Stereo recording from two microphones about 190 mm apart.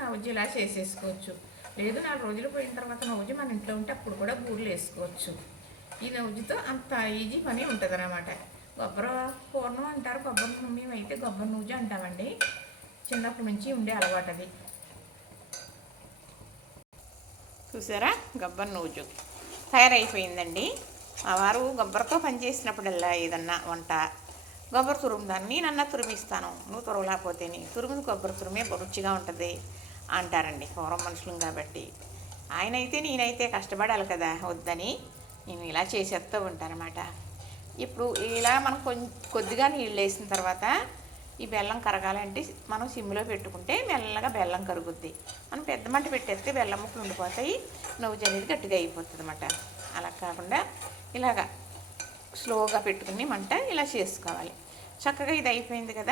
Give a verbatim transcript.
నవ్వుజ్జి ఇలా చేసేసుకోవచ్చు. లేదు నాలుగు రోజులు పోయిన తర్వాత నవ్వుజ్జి మన ఇంట్లో ఉంటే అప్పుడు కూడా బూరెలు వేసుకోవచ్చు. ఈ నవ్వుజ్జితో అంత ఈజీ పని ఉంటుంది అన్నమాట. కొబ్బరి పూర్ణం అంటారు, కొబ్బరి మేమైతే కొబ్బరి నవ్వుజ్జి అంటామండి. చిన్నప్పటి నుంచి ఉండే అలవాటు అది. చూసారా, కొబ్బరి నవ్వుజ్జి తయారైపోయిందండి. మా వారు కొబ్బరితో పనిచేసినప్పుడల్లా ఏదన్నా వంట కొబ్బరి తురుము దాన్ని నన్న తురిమిస్తాను, నువ్వు తురవలేకపోతేని తురుముని కొబ్బరి తురిమే రుచిగా ఉంటుంది అంటారండి పూర్వం మనుషులు కాబట్టి. ఆయన అయితే నేనైతే కష్టపడాలి కదా వద్దని నేను ఇలా చేసేస్తూ ఉంటానన్నమాట. ఇప్పుడు ఇలా మనం కొంచెం కొద్దిగా నీళ్ళు వేసిన తర్వాత ఈ బెల్లం కరగాలంటే మనం సిమ్లో పెట్టుకుంటే మెల్లగా బెల్లం కరుగుద్ది. మనం పెద్ద మంట పెట్టేస్తే బెల్లం ముక్కలు ఉండిపోతాయి, నవ్వుజ్జి అనేది గట్టిగా అయిపోతుంది అన్నమాట. అలా కాకుండా ఇలాగా స్లోగా పెట్టుకుని మంట ఇలా చేసుకోవాలి. చక్కగా ఇది అయిపోయింది కదా.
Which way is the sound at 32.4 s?
5° right (ahead or behind).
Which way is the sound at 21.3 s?
5° right (ahead or behind).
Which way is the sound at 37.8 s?
5° left (ahead or behind).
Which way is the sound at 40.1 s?
Centre (ahead or behind).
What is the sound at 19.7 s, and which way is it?
A woman's voice, 5° right (ahead or behind).